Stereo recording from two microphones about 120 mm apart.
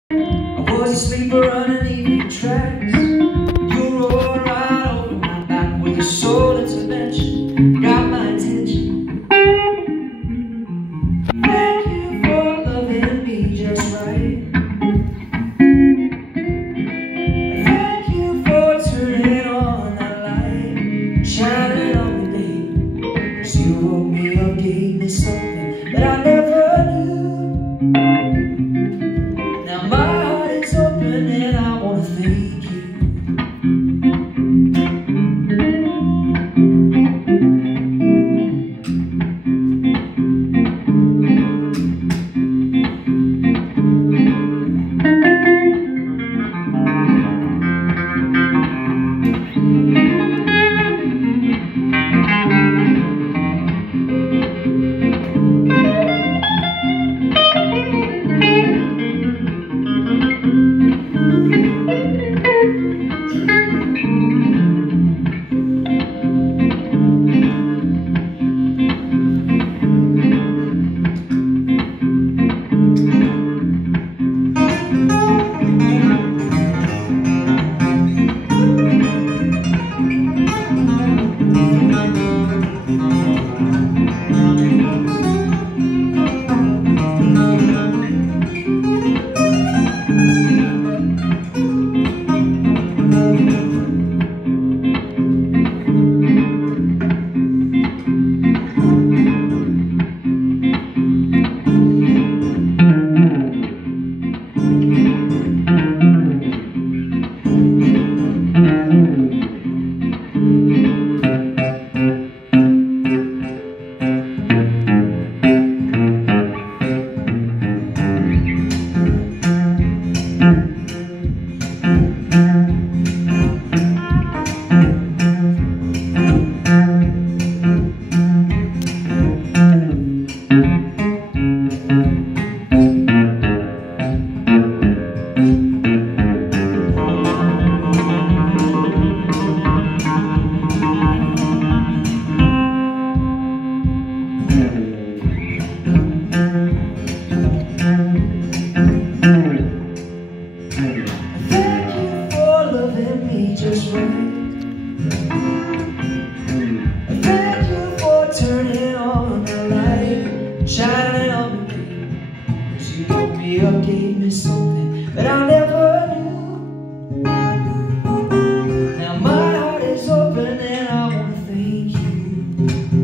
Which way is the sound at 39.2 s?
15° left (ahead or behind).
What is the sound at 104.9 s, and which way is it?
Music, 5° left (ahead or behind).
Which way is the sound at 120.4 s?
5° left (ahead or behind).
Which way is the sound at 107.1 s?
5° left (ahead or behind).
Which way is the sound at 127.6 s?
5° right (ahead or behind).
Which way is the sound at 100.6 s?
5° left (ahead or behind).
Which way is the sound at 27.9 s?
10° left (ahead or behind).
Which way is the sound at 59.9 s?
5° right (ahead or behind).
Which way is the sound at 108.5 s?
5° left (ahead or behind).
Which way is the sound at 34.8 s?
15° left (ahead or behind).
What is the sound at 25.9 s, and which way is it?
Music, 20° left (ahead or behind).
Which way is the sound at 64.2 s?
5° right (ahead or behind).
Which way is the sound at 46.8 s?
5° left (ahead or behind).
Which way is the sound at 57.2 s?
5° right (ahead or behind).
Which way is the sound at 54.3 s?
Centre (ahead or behind).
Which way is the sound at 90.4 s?
5° left (ahead or behind).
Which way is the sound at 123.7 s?
5° left (ahead or behind).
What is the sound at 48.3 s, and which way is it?
Music, 5° left (ahead or behind).